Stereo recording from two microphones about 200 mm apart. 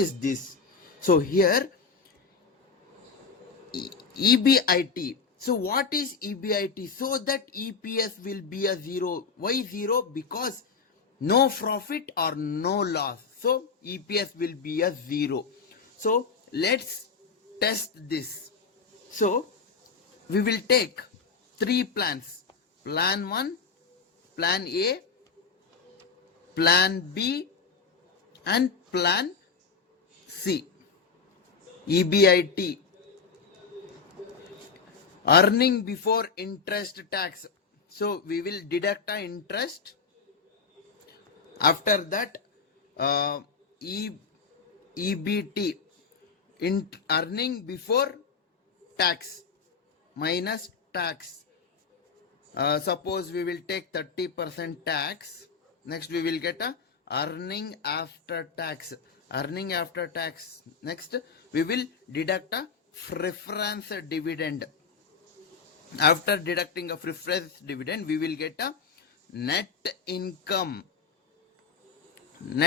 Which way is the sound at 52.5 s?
55° left (ahead or behind).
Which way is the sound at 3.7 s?
50° left (ahead or behind).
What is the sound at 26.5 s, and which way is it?
A woman's voice, 50° left (ahead or behind).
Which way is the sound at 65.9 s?
55° left (ahead or behind).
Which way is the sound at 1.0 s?
45° left (ahead or behind).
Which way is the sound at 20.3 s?
55° left (ahead or behind).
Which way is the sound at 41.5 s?
45° left (ahead or behind).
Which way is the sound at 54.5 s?
55° left (ahead or behind).